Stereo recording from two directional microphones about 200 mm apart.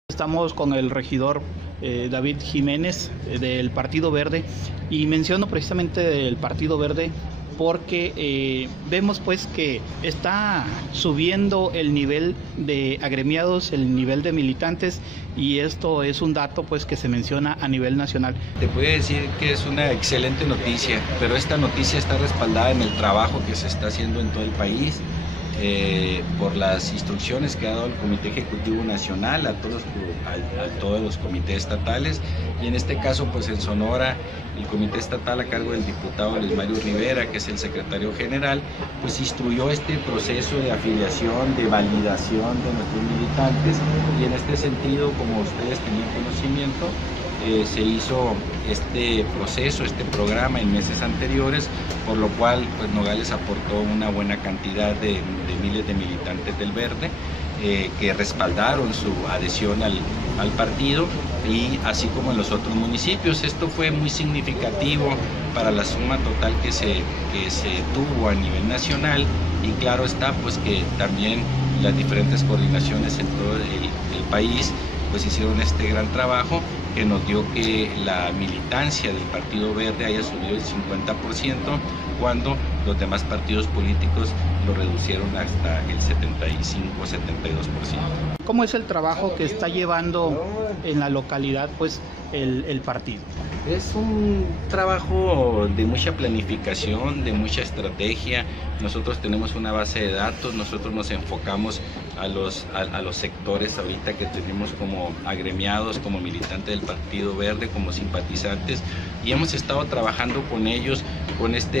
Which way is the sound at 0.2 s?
15° right (ahead or behind).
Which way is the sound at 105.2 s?
10° left (ahead or behind).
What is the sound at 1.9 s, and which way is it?
Speech, 20° right (ahead or behind).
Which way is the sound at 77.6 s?
Centre (ahead or behind).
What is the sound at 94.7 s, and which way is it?
A man's voice, 5° left (ahead or behind).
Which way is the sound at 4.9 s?
25° right (ahead or behind).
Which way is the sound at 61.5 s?
Centre (ahead or behind).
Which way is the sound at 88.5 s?
25° right (ahead or behind).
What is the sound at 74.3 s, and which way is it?
Speech, centre (ahead or behind).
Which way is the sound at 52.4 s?
5° right (ahead or behind).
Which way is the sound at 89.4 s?
20° right (ahead or behind).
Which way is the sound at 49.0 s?
Centre (ahead or behind).